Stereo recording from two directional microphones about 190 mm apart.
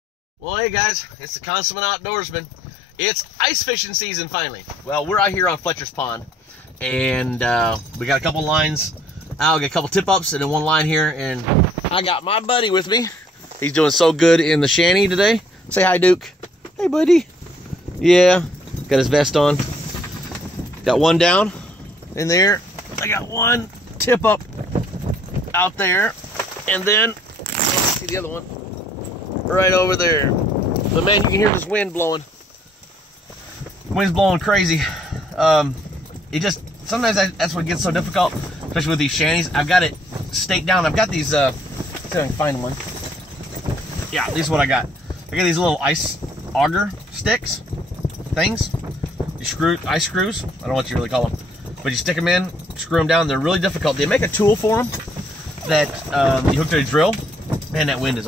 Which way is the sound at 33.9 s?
Centre (ahead or behind).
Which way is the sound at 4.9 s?
10° left (ahead or behind).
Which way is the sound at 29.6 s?
15° left (ahead or behind).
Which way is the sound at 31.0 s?
20° left (ahead or behind).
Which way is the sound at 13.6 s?
5° left (ahead or behind).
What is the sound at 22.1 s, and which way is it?
Speech, 15° left (ahead or behind).